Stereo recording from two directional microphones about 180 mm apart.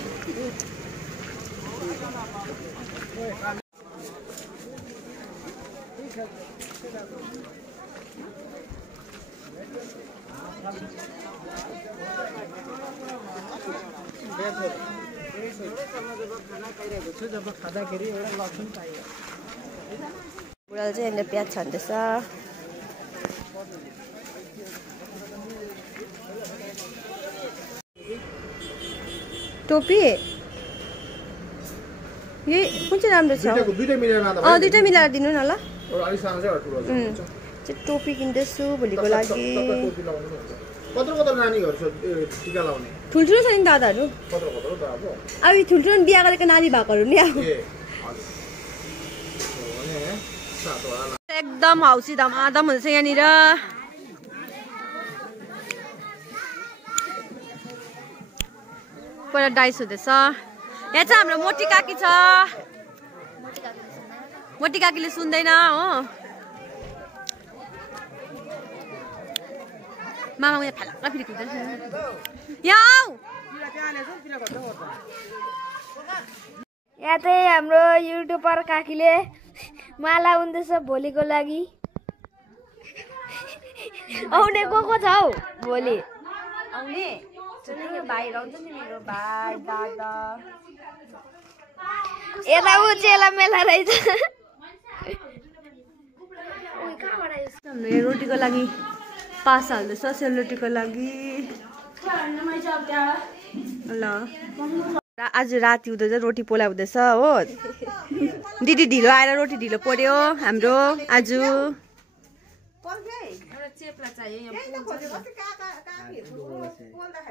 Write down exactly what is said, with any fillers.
बुढाले चाहिँ यसले प्याज छान्दैछ। टोपी यही कुन चाहिँ राम्रो छ? अँ दुइटा मिलाएर दिनु न ल। चाहिँ टोपी किन्दैछु भोलिको लागि। कत्रो कत्रो नानीहरु छ टिका लाउने? ठुल्ठुलो छ नि दादाहरु। कत्रो कत्रो त अब अब ठुल्ठुलो बिहा गरेको नानी भएकोहरु नि अब एकदम हौसी धमाधम हुन्छ यहाँनिर। पहिला डाइस हुँदैछ। यहाँ चाहिँ हाम्रो मोटी काकी छ। मोटी काकीले सुन्दैन हो। मामा यहाँ फाला फेरि कुद्दैन। यहाँ यहाँ चाहिँ हाम्रो युट्युबर काकीले माला उन्दैछ भोलिको लागि। आउने को को छ हौ भोलि? आउने भाइ आउँछ नि मेरो भाइ दादा। यता ऊ चेला मेला रहेछ। हाम्रो रोटीको लागि पास हाल्दैछ सेलरोटीको लागि। ल आज राति हुँदैछ रोटी पोला हुँदैछ हो। दिदी ढिलो आएर रोटी ढिलो पर्यो हाम्रो आज।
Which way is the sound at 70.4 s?
5° left (ahead or behind).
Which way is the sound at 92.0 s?
Centre (ahead or behind).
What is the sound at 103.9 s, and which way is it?
A woman's voice, 10° right (ahead or behind).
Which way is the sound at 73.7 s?
65° left (ahead or behind).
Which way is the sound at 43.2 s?
35° left (ahead or behind).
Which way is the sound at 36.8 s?
15° left (ahead or behind).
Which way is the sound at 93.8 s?
5° right (ahead or behind).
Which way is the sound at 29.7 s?
20° left (ahead or behind).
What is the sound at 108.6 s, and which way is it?
Speech, 15° left (ahead or behind).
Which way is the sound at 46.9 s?
40° left (ahead or behind).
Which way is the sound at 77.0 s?
5° left (ahead or behind).